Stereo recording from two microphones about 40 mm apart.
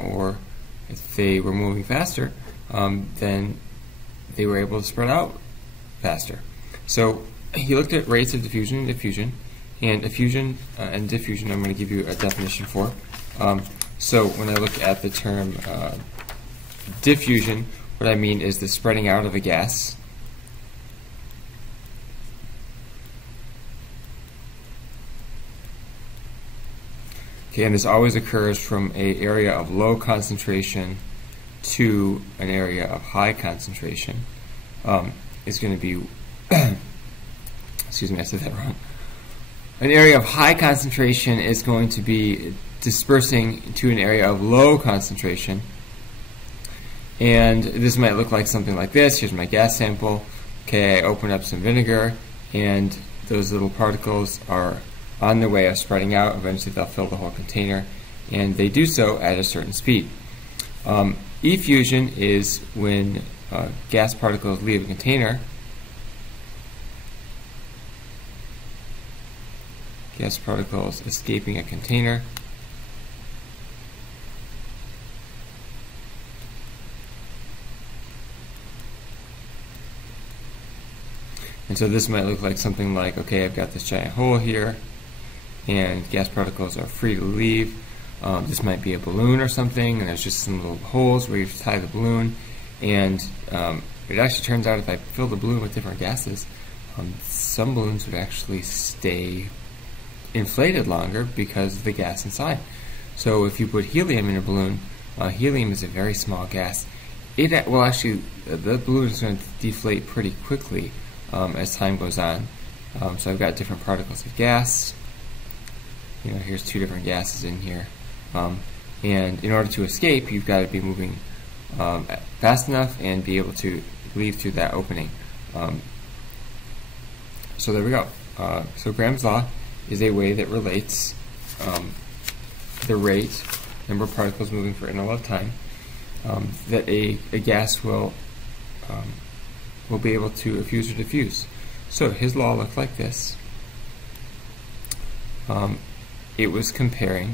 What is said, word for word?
or if they were moving faster, um, then they were able to spread out faster. So he looked at rates of diffusion and diffusion, and effusion uh, and diffusion I'm going to give you a definition for. Um, so when I look at the term uh, diffusion, what I mean is the spreading out of a gas. Okay, and this always occurs from an area of low concentration to an area of high concentration. Um, it's going to be, excuse me, I said that wrong. An area of high concentration is going to be dispersing to an area of low concentration. And this might look like something like this. Here's my gas sample. Okay, I open up some vinegar, and those little particles are on their way of spreading out. Eventually they'll fill the whole container, and they do so at a certain speed. Um, effusion is when uh, gas particles leave a container. Gas particles escaping a container. And so this might look like something like, okay, I've got this giant hole here, and gas particles are free to leave. Um, this might be a balloon or something, and there's just some little holes where you tie the balloon, and um, it actually turns out if I fill the balloon with different gases, um, some balloons would actually stay inflated longer because of the gas inside. So if you put helium in a balloon, uh, helium is a very small gas. It well actually the balloon is going to deflate pretty quickly um, as time goes on. Um, so I've got different particles of gas. You know, here's two different gases in here, um, and in order to escape, you've got to be moving um, fast enough and be able to leave through that opening. Um, so there we go. Uh, so Graham's law is a way that relates um, the rate, number of particles moving for interval of time, um, that a, a gas will um, will be able to effuse or diffuse. So his law looked like this. Um, it was comparing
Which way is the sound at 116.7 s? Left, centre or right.
Left.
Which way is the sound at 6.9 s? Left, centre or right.
Left.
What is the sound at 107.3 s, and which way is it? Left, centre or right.
Speech, left.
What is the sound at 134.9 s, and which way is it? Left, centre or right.
Speech, left.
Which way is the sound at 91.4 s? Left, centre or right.
Left.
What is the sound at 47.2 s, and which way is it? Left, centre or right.
Speech, left.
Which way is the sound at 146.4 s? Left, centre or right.
Left.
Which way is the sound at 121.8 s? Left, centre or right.
Left.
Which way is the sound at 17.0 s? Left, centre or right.
Left.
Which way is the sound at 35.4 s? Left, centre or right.
Left.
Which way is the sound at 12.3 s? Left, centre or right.
Left.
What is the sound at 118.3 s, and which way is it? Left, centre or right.
Speech, left.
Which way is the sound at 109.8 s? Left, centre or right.
Left.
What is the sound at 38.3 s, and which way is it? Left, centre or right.
Speech, left.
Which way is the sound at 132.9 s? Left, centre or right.
Left.